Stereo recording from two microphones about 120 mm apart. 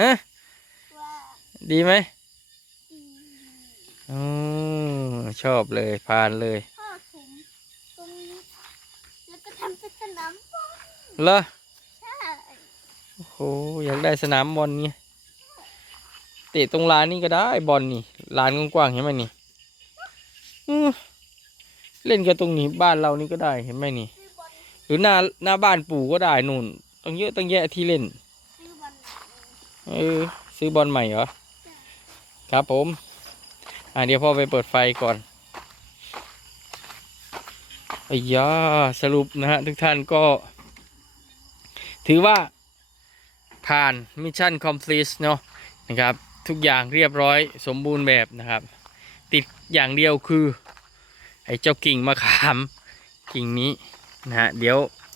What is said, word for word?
ฮะดีไหมอ๋อชอบเลยผ่านเลยพ่อถมตรงนี้แล้วก็ทำเป็นสนามบอลเหรอใช่โอ้โหอยากได้สนามบอลไงเตะตรงลานนี่ก็ได้บอลนี่ลานกว้างๆเห็นไหมนี่เล่นกันตรงนี้บ้านเรานี่ก็ได้เห็นไหมนี่หรือหน้าหน้าบ้านปู่ก็ได้นู่นต้องเยอะต้องแยะที่เล่นเออซื้อบอลใหม่เหรอครับผมอ่าเดี๋ยวพ่อไปเปิดไฟก่อนอ้ยาสรุปนะฮะทุกท่านก็ถือว่าผ่านมิชชั่นคอมพลีทเนาะนะครับทุกอย่างเรียบร้อยสมบูรณ์แบบนะครับติดอย่างเดียวคือไอ้เจ้ากิ่งมะขามกิ่งนี้นะฮะเดี๋ยว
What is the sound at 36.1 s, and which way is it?
Walk, 5° left (ahead or behind).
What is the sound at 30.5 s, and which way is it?
Speech, 55° left (ahead or behind).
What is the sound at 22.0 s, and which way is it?
Speech, 45° left (ahead or behind).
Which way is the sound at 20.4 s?
40° left (ahead or behind).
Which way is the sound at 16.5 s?
45° left (ahead or behind).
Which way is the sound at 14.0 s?
35° left (ahead or behind).